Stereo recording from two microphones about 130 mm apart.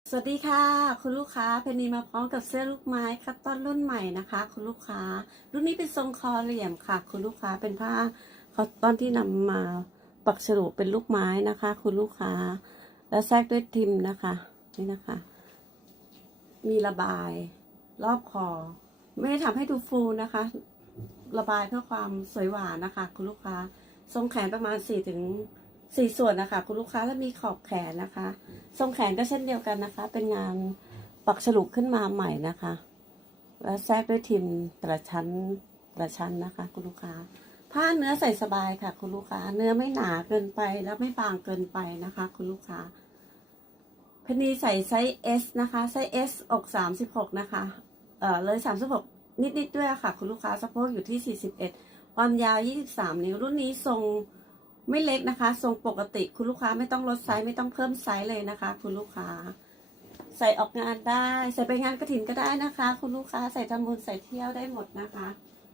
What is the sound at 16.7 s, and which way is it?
Speech, 30° right (ahead or behind).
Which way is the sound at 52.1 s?
30° right (ahead or behind).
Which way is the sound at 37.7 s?
25° right (ahead or behind).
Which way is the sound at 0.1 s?
30° right (ahead or behind).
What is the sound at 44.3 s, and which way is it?
A woman's voice, 30° right (ahead or behind).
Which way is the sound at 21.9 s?
30° right (ahead or behind).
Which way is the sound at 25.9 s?
30° right (ahead or behind).